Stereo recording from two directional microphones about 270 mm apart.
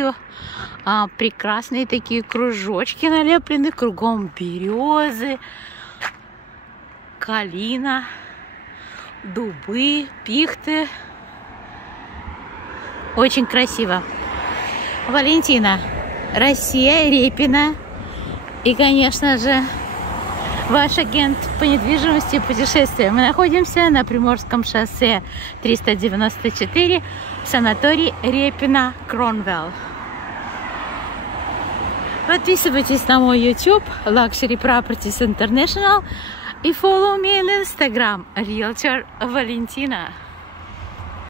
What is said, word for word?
А, прекрасные такие кружочки налеплены, кругом березы, калина, дубы, пихты. Очень красиво. Валентина, Россия, Репина и, конечно же, ваш агент по недвижимости и путешествиям. Мы находимся на Приморском шоссе триста девяносто четыре в санатории Репина Кронвелл. Подписывайтесь на мой YouTube Luxury Properties International и follow me on Instagram Realtor Valentina.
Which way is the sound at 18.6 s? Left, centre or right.
Left.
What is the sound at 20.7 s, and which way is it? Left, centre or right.
A woman's voice, centre.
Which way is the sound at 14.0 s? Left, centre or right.
Left.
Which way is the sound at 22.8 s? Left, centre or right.
Centre.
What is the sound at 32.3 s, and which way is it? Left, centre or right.
A woman's voice, centre.